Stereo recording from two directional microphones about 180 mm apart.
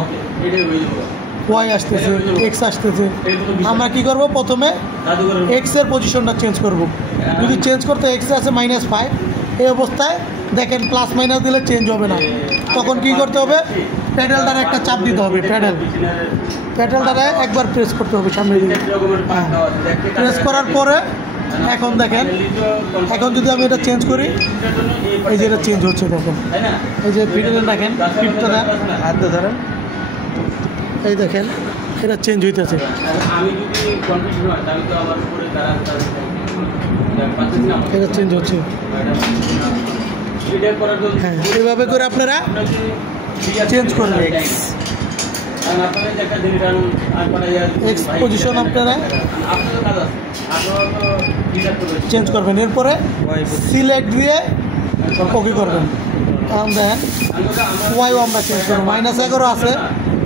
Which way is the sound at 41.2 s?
75° right (ahead or behind).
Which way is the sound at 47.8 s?
20° right (ahead or behind).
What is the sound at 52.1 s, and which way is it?
Speech, 25° right (ahead or behind).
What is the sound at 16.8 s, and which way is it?
Speech, 30° right (ahead or behind).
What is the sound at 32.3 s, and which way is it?
Speech, 90° right.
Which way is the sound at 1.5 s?
25° right (ahead or behind).